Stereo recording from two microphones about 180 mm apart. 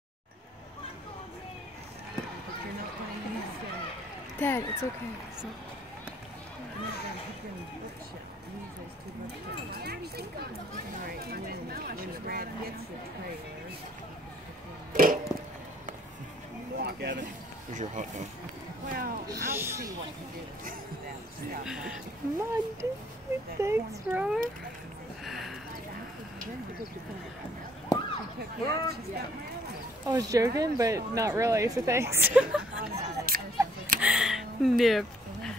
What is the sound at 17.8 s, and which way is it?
Speech, 40° right (ahead or behind).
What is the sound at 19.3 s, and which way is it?
Speech, 15° right (ahead or behind).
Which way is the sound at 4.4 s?
15° left (ahead or behind).